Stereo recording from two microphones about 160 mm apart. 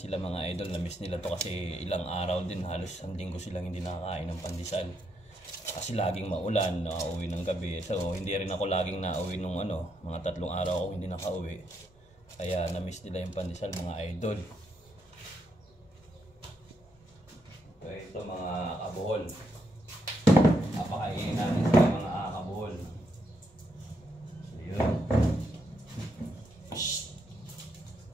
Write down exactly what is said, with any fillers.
Sila mga idol, na-miss nila to kasi ilang araw din, halos isang linggo silang hindi nakakain ng pandesal. Kasi laging maulan, nakauwi ng gabi. So hindi rin ako laging nauwi nung ano, mga tatlong araw ako hindi nakauwi. Kaya na-miss nila yung pandesal mga idol. So ito mga kabuhol. Napakainin natin sa mga kabuhol. So yun.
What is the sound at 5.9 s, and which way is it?
A man's voice, 40° left (ahead or behind).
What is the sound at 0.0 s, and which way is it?
Speech, 40° left (ahead or behind).